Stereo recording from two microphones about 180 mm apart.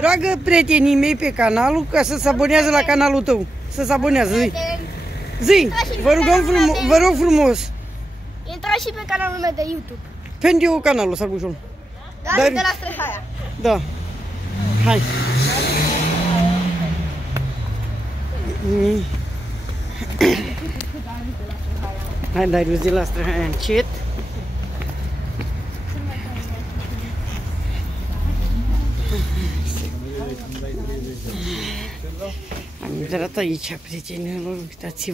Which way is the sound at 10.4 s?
5° right (ahead or behind).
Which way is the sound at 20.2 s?
Centre (ahead or behind).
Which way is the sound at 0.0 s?
5° right (ahead or behind).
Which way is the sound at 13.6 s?
Centre (ahead or behind).